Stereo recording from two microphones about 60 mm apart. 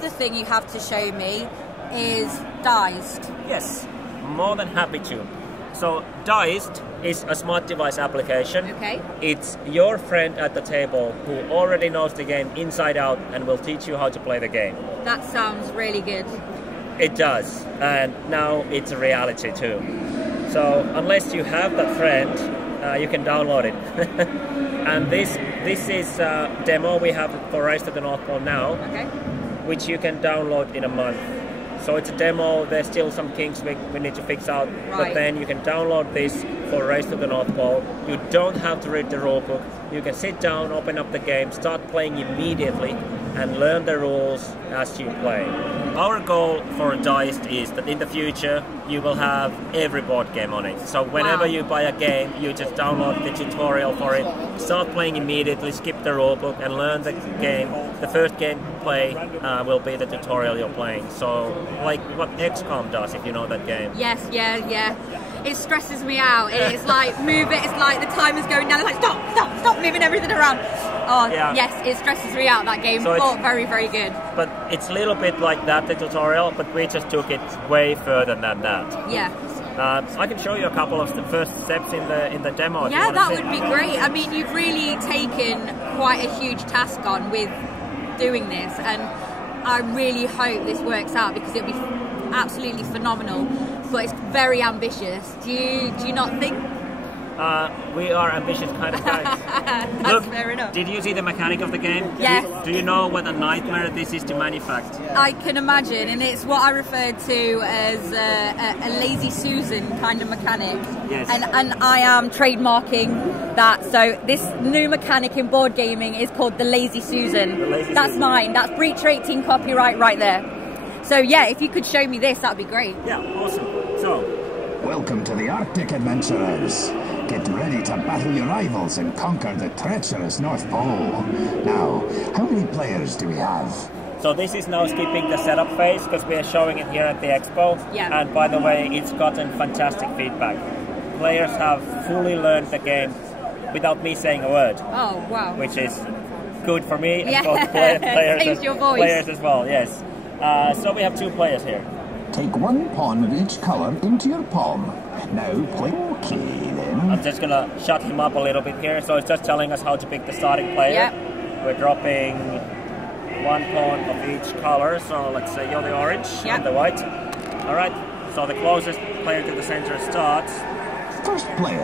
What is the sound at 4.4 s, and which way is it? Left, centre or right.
Speech, right.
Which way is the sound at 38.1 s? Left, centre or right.
Centre.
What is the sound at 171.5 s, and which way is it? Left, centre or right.
Speech, right.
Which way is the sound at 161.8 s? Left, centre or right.
Left.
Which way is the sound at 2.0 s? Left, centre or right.
Left.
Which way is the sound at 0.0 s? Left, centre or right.
Left.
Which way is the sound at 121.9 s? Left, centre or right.
Left.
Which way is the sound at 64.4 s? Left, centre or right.
Centre.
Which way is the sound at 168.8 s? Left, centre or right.
Left.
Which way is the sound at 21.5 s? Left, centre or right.
Centre.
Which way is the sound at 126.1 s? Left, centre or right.
Centre.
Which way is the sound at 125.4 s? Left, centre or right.
Right.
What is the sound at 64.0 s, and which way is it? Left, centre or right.
Speech, centre.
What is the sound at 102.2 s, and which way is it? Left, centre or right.
Speech, left.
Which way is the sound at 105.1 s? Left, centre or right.
Left.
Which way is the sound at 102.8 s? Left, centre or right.
Centre.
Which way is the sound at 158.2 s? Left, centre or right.
Centre.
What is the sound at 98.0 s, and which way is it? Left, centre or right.
Speech, left.